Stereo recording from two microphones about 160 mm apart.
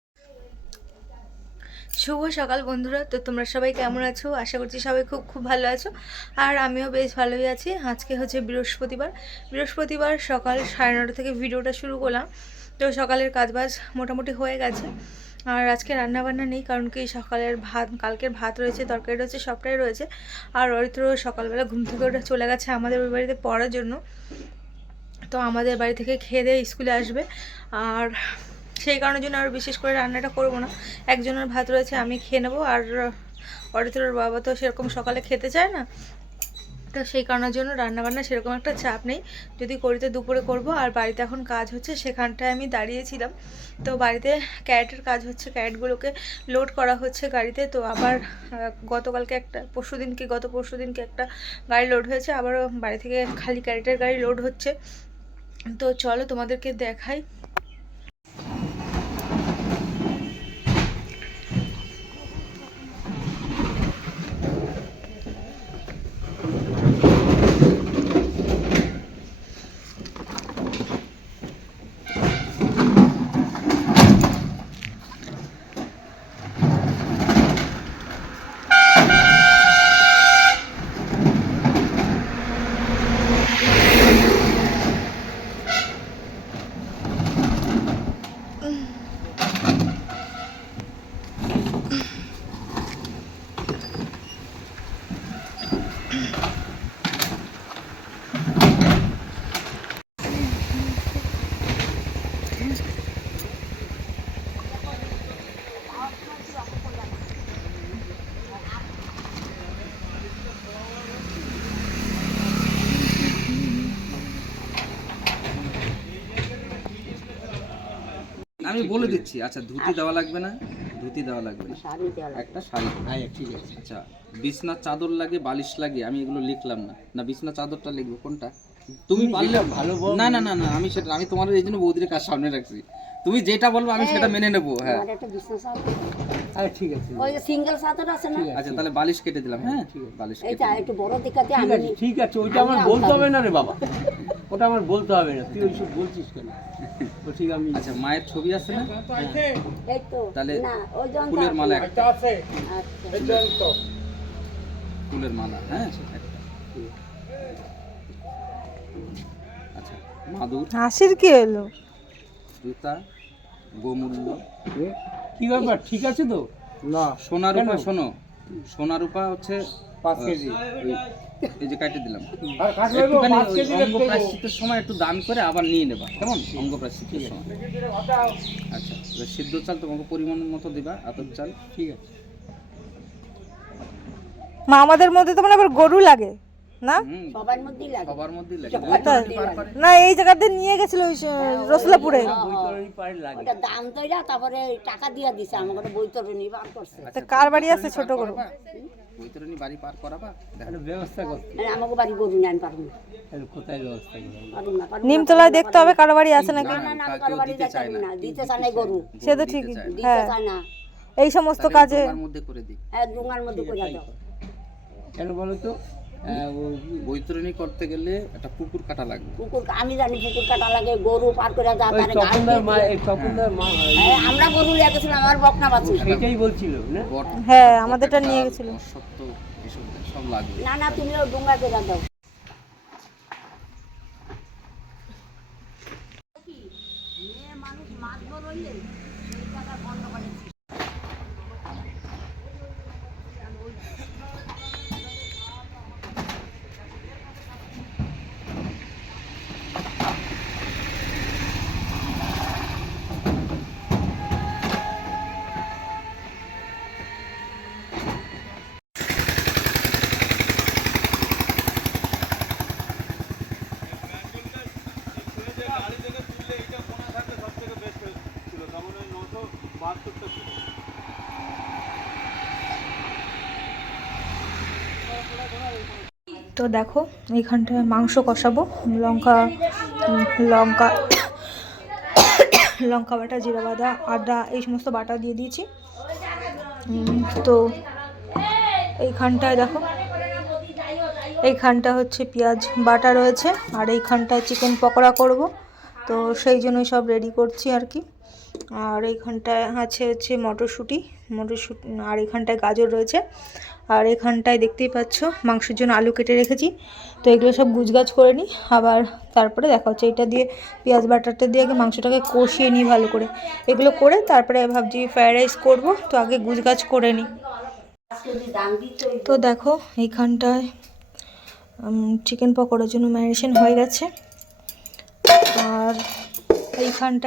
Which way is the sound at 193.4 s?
35° left (ahead or behind).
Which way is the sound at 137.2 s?
30° left (ahead or behind).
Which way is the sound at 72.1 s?
50° right (ahead or behind).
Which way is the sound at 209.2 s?
10° left (ahead or behind).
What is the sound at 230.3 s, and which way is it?
Speech, 25° left (ahead or behind).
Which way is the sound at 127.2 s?
30° left (ahead or behind).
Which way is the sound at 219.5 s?
30° left (ahead or behind).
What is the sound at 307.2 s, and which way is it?
A woman's voice, 40° left (ahead or behind).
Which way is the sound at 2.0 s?
Centre (ahead or behind).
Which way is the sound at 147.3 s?
20° right (ahead or behind).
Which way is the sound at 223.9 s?
35° left (ahead or behind).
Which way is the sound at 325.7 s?
20° left (ahead or behind).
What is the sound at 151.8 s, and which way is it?
Speech, 45° left (ahead or behind).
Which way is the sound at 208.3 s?
35° left (ahead or behind).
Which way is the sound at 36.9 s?
5° left (ahead or behind).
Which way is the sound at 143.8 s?
50° left (ahead or behind).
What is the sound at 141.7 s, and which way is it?
Speech, 10° right (ahead or behind).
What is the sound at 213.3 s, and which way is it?
A woman's voice, 35° left (ahead or behind).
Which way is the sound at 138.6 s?
15° left (ahead or behind).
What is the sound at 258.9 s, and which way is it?
Vehicle, 90° left.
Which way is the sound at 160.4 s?
10° left (ahead or behind).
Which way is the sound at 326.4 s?
10° left (ahead or behind).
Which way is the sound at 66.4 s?
40° right (ahead or behind).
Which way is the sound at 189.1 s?
15° left (ahead or behind).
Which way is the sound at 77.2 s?
10° left (ahead or behind).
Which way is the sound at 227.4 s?
10° left (ahead or behind).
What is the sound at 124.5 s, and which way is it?
Speech, 5° left (ahead or behind).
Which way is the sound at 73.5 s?
10° left (ahead or behind).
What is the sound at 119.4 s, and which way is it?
Speech, 15° left (ahead or behind).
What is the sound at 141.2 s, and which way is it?
A woman's voice, 35° left (ahead or behind).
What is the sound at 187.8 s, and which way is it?
A woman's voice, 30° left (ahead or behind).